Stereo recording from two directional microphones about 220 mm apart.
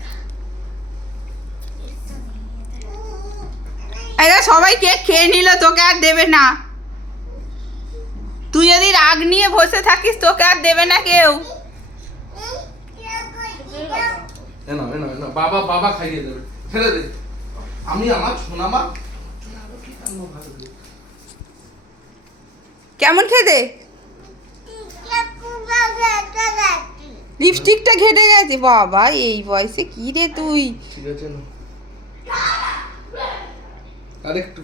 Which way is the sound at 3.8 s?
Centre (ahead or behind).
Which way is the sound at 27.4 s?
15° right (ahead or behind).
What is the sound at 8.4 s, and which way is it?
A woman's voice, 5° right (ahead or behind).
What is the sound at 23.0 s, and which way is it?
A woman's voice, 10° right (ahead or behind).